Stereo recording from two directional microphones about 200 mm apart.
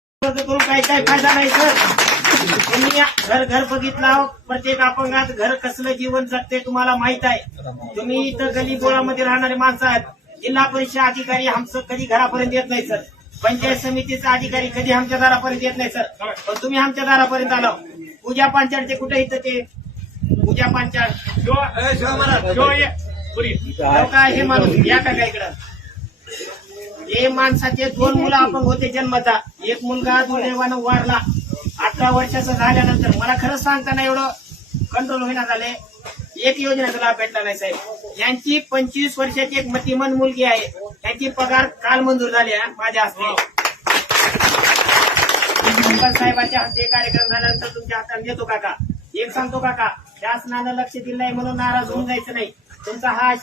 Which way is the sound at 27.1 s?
Centre (ahead or behind).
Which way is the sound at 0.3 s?
Centre (ahead or behind).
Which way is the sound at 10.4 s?
Centre (ahead or behind).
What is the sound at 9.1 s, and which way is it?
A man's voice, 15° right (ahead or behind).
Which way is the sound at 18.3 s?
5° right (ahead or behind).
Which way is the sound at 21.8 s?
15° right (ahead or behind).